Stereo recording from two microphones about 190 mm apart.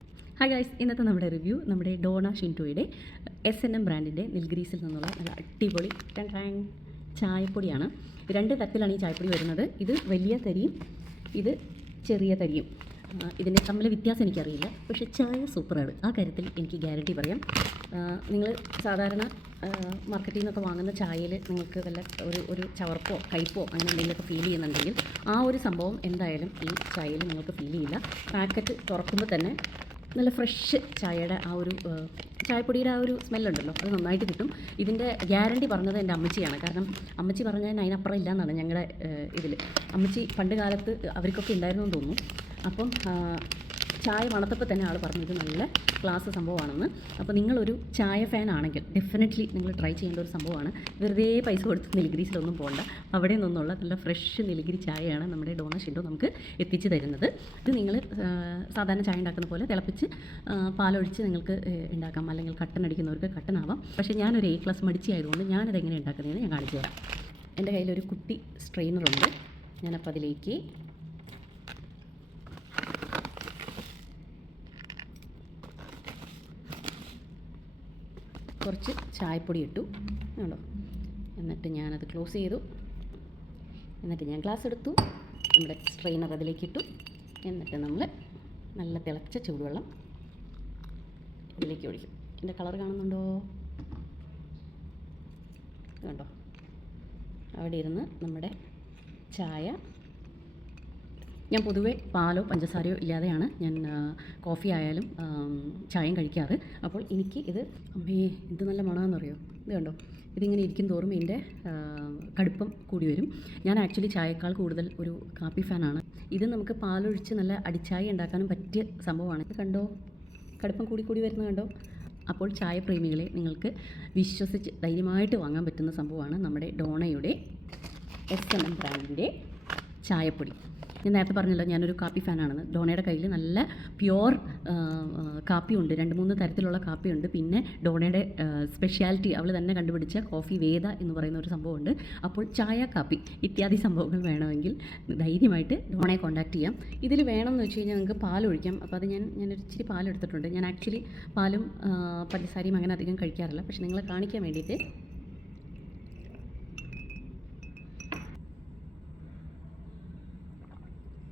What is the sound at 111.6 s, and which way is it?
A woman's voice, 20° left (ahead or behind).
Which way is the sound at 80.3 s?
15° left (ahead or behind).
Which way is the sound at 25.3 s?
15° left (ahead or behind).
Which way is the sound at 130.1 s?
20° left (ahead or behind).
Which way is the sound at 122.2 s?
15° left (ahead or behind).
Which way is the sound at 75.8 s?
15° right (ahead or behind).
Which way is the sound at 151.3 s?
20° left (ahead or behind).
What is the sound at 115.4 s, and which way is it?
A woman's voice, 20° left (ahead or behind).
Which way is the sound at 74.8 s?
20° right (ahead or behind).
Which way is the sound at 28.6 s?
5° left (ahead or behind).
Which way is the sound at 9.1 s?
Centre (ahead or behind).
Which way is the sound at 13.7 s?
20° left (ahead or behind).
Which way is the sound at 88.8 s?
20° left (ahead or behind).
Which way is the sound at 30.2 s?
20° left (ahead or behind).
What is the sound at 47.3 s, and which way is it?
A woman's voice, 20° left (ahead or behind).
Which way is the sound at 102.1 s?
20° left (ahead or behind).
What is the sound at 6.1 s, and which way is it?
Speech, 20° left (ahead or behind).